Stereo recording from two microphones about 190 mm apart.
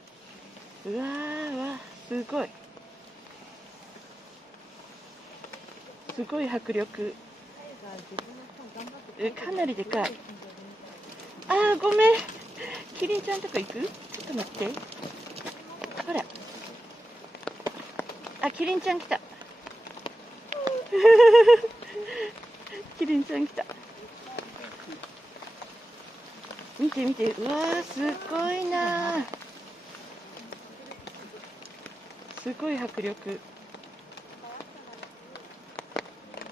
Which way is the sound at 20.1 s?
25° left (ahead or behind).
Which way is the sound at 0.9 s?
10° right (ahead or behind).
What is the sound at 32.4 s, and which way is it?
Speech, centre (ahead or behind).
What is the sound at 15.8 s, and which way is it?
Run, 5° right (ahead or behind).